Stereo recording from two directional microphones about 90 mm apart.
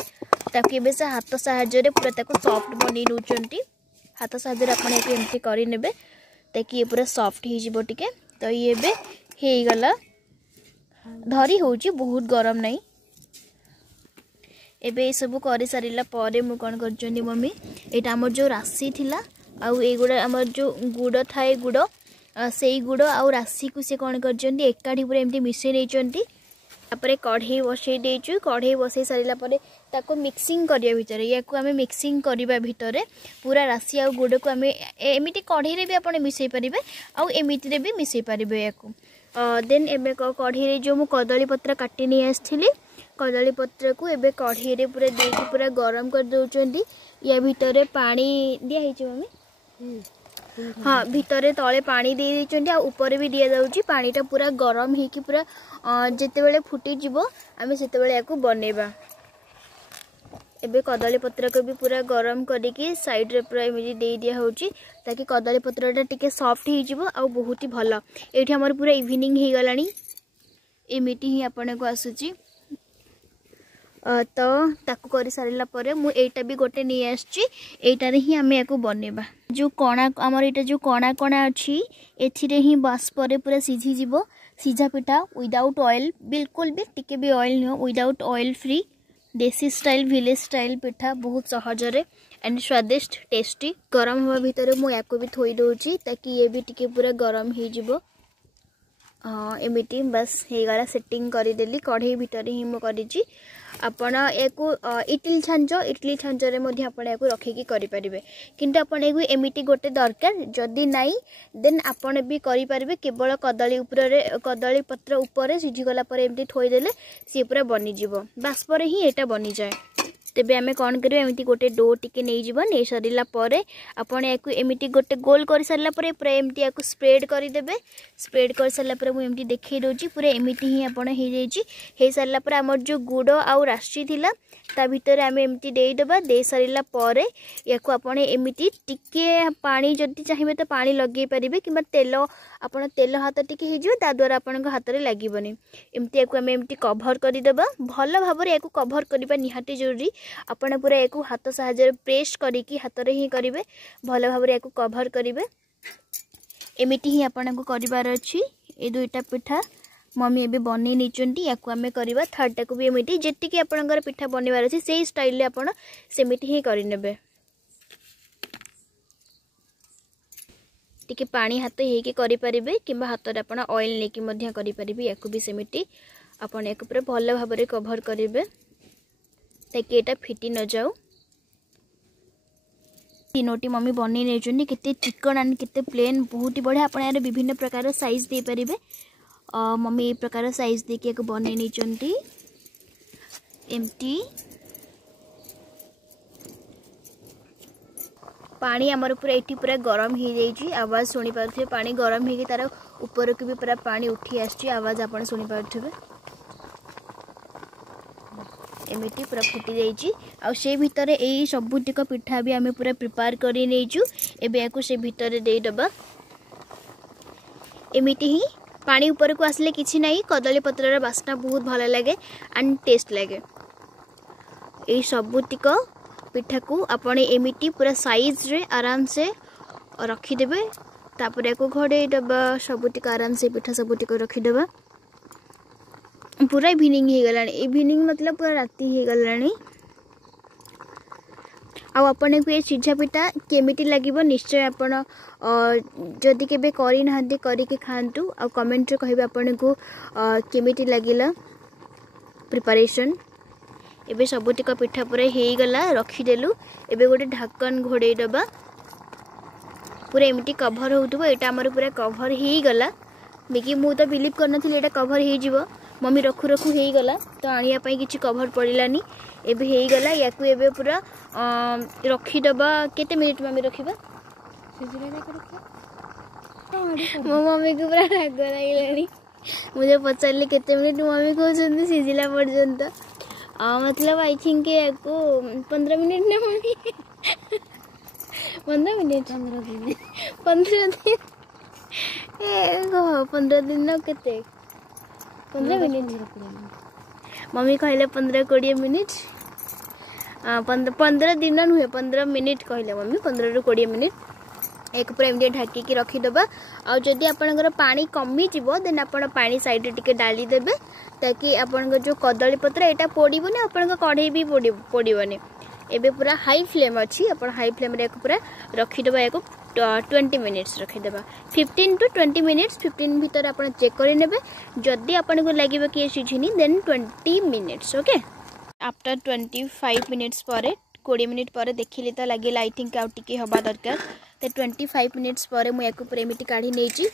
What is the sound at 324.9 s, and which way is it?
Speech, 15° left (ahead or behind).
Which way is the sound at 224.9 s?
15° left (ahead or behind).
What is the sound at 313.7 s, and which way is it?
Speech, 25° left (ahead or behind).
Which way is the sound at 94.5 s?
35° left (ahead or behind).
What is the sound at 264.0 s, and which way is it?
Speech, 25° left (ahead or behind).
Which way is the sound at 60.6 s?
25° left (ahead or behind).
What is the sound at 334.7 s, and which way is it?
Speech, 40° left (ahead or behind).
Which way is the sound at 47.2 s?
55° left (ahead or behind).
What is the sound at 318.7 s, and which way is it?
Speech, 10° left (ahead or behind).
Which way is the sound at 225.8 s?
30° left (ahead or behind).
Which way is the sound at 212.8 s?
5° right (ahead or behind).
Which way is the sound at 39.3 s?
15° left (ahead or behind).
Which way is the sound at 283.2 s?
80° left.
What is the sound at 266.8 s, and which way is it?
Speech, 60° left (ahead or behind).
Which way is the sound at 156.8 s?
5° left (ahead or behind).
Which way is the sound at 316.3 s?
55° left (ahead or behind).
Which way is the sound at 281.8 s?
25° left (ahead or behind).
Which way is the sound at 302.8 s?
25° left (ahead or behind).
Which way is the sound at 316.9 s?
30° left (ahead or behind).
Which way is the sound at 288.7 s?
90° left.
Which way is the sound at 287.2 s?
90° left.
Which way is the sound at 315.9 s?
30° left (ahead or behind).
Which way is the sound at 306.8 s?
60° left (ahead or behind).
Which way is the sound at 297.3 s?
20° left (ahead or behind).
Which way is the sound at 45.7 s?
40° left (ahead or behind).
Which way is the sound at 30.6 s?
25° left (ahead or behind).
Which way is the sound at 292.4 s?
35° left (ahead or behind).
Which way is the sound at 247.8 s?
20° left (ahead or behind).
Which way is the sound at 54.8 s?
45° left (ahead or behind).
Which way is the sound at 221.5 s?
15° left (ahead or behind).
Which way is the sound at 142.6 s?
40° left (ahead or behind).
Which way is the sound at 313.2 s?
45° left (ahead or behind).